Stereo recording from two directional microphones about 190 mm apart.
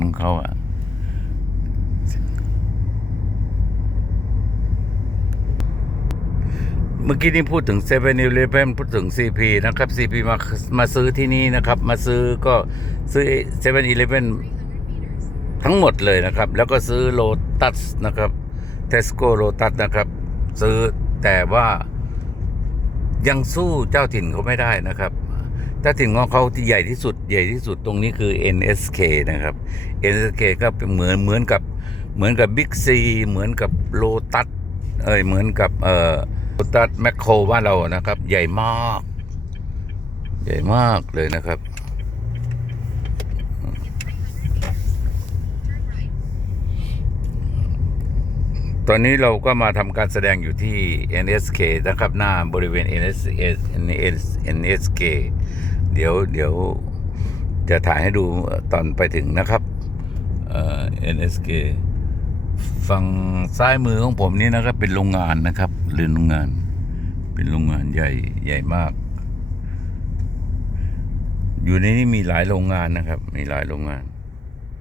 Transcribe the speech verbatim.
ของเขาอ่ะเมื่อกี้นี่พูดถึงเซเว่นอีเลฟเว่นพูดถึง ซี พี นะครับ ซี พี มามาซื้อที่นี่นะครับมาซื้อก็ซื้อเซเว่นอีเลฟเว่นทั้งหมดเลยนะครับแล้วก็ซื้อโลตัสนะครับเทสโก้โลตัสนะครับซื้อแต่ว่ายังสู้เจ้าถิ่นเขาไม่ได้นะครับเจ้าถิ่นของเขาที่ใหญ่ที่สุดใหญ่ที่สุดตรงนี้คือ เอ็น เอส เค นะครับ เอ็น เอส เค ก็เหมือนเหมือนกับเหมือนกับบิ๊กซีเหมือนกับโลตัสเอ้ยเหมือนกับเอ่อโลตัสแมคโครว่าเรานะครับใหญ่มากใหญ่มากเลยนะครับตอนนี้เราก็มาทำการแสดงอยู่ที่ เอ็น เอส เค นะครับหน้าบริเวณ เอ็น เอส เเค เดี๋ยวเดี๋ยวจะถ่ายให้ดูตอนไปถึงนะครับเอ่อ เอ็น เอส เค ฝั่งซ้ายมือของผมนี้นะครับเป็นโรงงานนะครับเรือนโรงงานเป็นโรงงานใหญ่ใหญ่มากอยู่ในนี้มีหลายโรงงานนะครับมีหลายโรงงาน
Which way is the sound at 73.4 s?
Centre (ahead or behind).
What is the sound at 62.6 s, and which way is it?
Speech, 20° left (ahead or behind).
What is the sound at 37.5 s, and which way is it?
Speech, 5° left (ahead or behind).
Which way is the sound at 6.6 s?
Centre (ahead or behind).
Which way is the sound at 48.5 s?
15° left (ahead or behind).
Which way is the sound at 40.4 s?
10° right (ahead or behind).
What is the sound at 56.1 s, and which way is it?
Speech, 15° left (ahead or behind).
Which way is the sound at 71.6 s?
15° right (ahead or behind).